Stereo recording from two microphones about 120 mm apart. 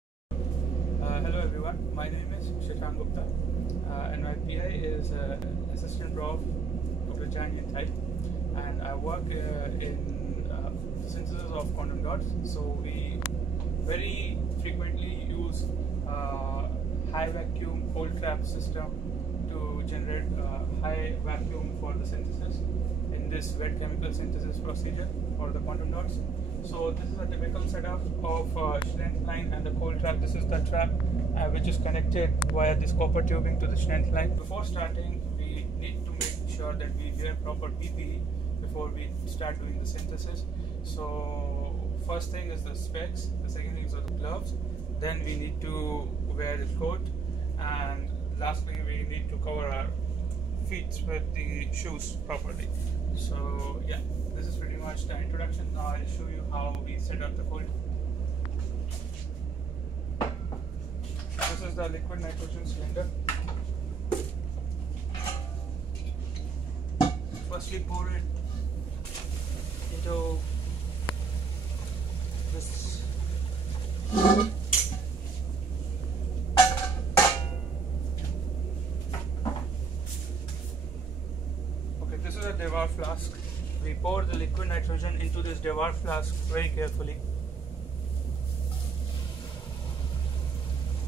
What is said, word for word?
Uh, hello everyone, my name is Shashank Gupta uh, and my P I is uh, Assistant Prof Doctor Chang Yin Tai, and I work uh, in uh, synthesis of quantum dots. So we very frequently use uh, high vacuum cold trap system to generate uh, high vacuum for the synthesis in this wet chemical synthesis procedure for the quantum dots. So this is a typical setup of uh, Schrenz line and the cold trap. This is the trap uh, which is connected via this copper tubing to the Schrenz line. Before starting, we need to make sure that we wear proper P P E before we start doing the synthesis. So first thing is the specs, the second thing is the gloves, then we need to wear the coat, and lastly we need to cover our feet with the shoes properly. So yeah, this is pretty much the introduction. Now I'll show you how we set up the cold. This is the liquid nitrogen cylinder. Firstly pour it into this okay this is a Dewar flask. We pour the liquid nitrogen into this Dewar flask very carefully.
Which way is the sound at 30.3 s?
70° left (ahead or behind).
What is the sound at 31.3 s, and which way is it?
Speech, 85° left.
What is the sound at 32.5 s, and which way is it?
Speech, 90° left.